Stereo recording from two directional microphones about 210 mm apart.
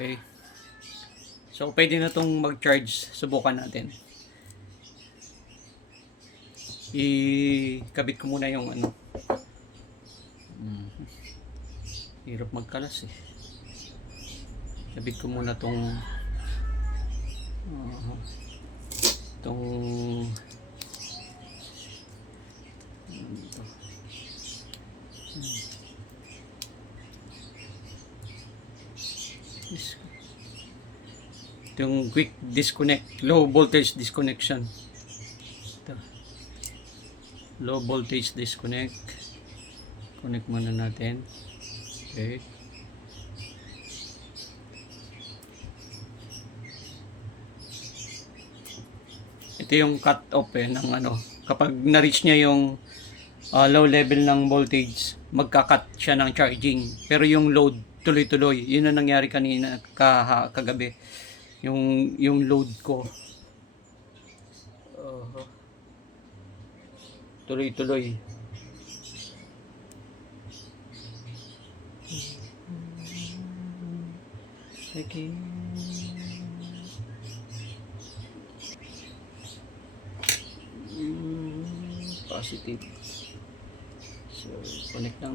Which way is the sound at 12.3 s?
55° left (ahead or behind).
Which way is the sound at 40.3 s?
50° left (ahead or behind).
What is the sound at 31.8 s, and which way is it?
Speech, 55° left (ahead or behind).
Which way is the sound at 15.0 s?
55° left (ahead or behind).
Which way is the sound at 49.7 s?
55° left (ahead or behind).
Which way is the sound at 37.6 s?
55° left (ahead or behind).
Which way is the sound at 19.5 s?
50° left (ahead or behind).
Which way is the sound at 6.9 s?
55° left (ahead or behind).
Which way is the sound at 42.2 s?
60° left (ahead or behind).